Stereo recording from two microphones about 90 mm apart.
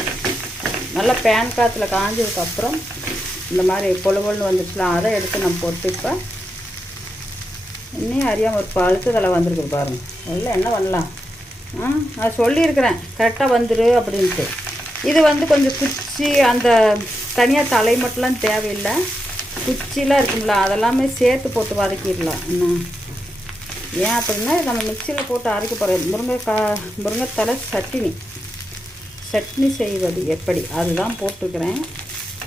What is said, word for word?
நல்லா பேன் காற்றுல காஞ்சதுக்கப்புறம் இந்த மாதிரி பொழு பொழுன்னு வந்துச்சுலாம், அதை எடுத்து நம்ம போட்டு இப்போ இன்னும் அறியாமல் ஒரு பழுத்ததெல்லாம் வந்துருக்குது பாருங்கள். எல்லாம் என்ன பண்ணலாம், ஆ நான் சொல்லியிருக்கிறேன் கரெக்டாக வந்துடு அப்படின்ட்டு. இது வந்து கொஞ்சம் குச்சி அந்த தனியாக தலை மட்டும்லாம் தேவையில்லை, குச்சிலாம் இருக்குங்களா அதெல்லாமே சேர்த்து போட்டு வதக்கிடலாம். இன்னும் ஏன் அப்படின்னா நம்ம மிக்சியில் போட்டு அரைக்க போகிறோம். முருங்கைக்காய் முருங்கைத்தலை சட்னி சட்னி செய்வது எப்படி அதுதான் போட்டிருக்கிறேன்.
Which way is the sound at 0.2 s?
Centre (ahead or behind).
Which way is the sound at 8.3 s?
15° left (ahead or behind).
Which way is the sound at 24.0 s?
5° left (ahead or behind).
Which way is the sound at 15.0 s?
5° left (ahead or behind).